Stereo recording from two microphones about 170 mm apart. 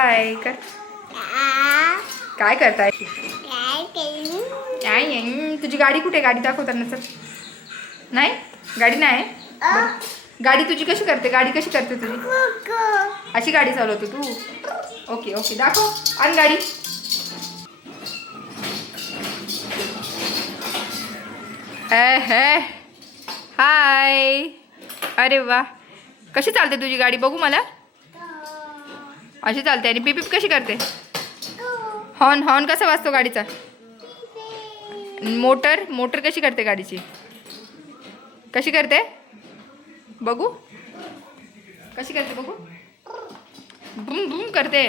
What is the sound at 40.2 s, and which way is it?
Speech, 10° left (ahead or behind).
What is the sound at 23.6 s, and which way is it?
A woman's voice, 15° right (ahead or behind).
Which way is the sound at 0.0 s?
5° left (ahead or behind).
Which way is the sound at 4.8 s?
5° left (ahead or behind).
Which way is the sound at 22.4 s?
15° right (ahead or behind).